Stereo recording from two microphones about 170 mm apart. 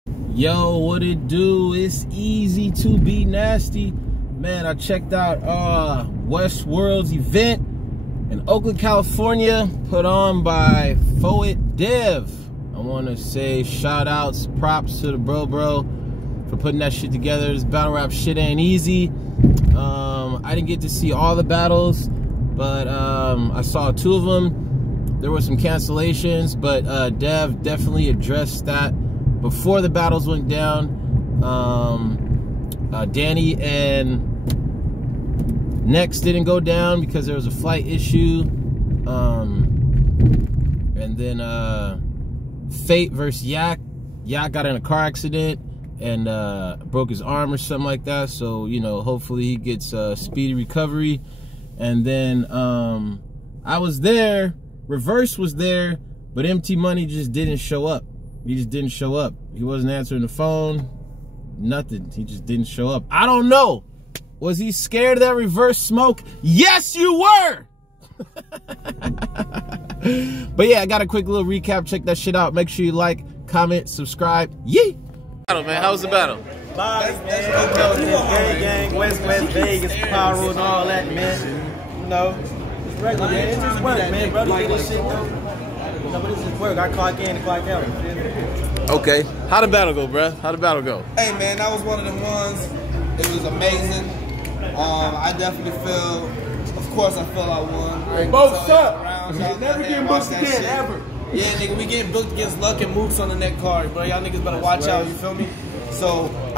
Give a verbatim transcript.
Yo, what it do? It's easy to be nasty. Man, I checked out uh, Westworld's event in Oakland, California, put on by Foet Dev. I want to say shout outs, props to the bro bro for putting that shit together. This battle rap shit ain't easy. Um, I didn't get to see all the battles, but um, I saw two of them. There were some cancellations, but uh, Dev definitely addressed that before the battles went down. Um, uh, Danny and Next didn't go down because there was a flight issue. Um, and then uh, Fate versus Yak. Yak got in a car accident and uh, broke his arm or something like that. So, you know, hopefully he gets a speedy recovery. And then um, I was there. Reverse was there, but M T Money just didn't show up. He just didn't show up. He wasn't answering the phone. Nothing. He just didn't show up. I don't know. Was he scared of that reverse smoke? Yes, you were! But yeah, I got a quick little recap. Check that shit out. Make sure you like, comment, subscribe. Yee! Battle, man. How was the battle? Bobby, man. Gang, gang, West, West Vegas, Pyro and all that, man. You know, it's regular, man. It's just work, man. Brother, get this shit, though. You know, but it's just work. I clock in and clock out. Okay. How'd the battle go, bruh? How'd the battle go? Hey, man, that was one of the ones. It was amazing. Um, I definitely feel, of course, I feel I won. Right? Both up. Never getting booked again, ever. Yeah, nigga, we getting booked against Luck and Mooks on the next card, bro. Y'all niggas better watch out, you feel me? So,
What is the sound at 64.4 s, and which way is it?
Speech, 10° left (ahead or behind).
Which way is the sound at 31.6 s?
35° left (ahead or behind).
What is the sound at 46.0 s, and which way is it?
Speech, 35° left (ahead or behind).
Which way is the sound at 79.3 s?
10° right (ahead or behind).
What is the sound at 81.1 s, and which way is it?
Speech, 15° left (ahead or behind).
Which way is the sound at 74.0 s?
35° left (ahead or behind).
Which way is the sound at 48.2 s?
35° left (ahead or behind).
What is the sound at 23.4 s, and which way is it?
Speech, 35° left (ahead or behind).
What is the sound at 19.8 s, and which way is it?
Speech, centre (ahead or behind).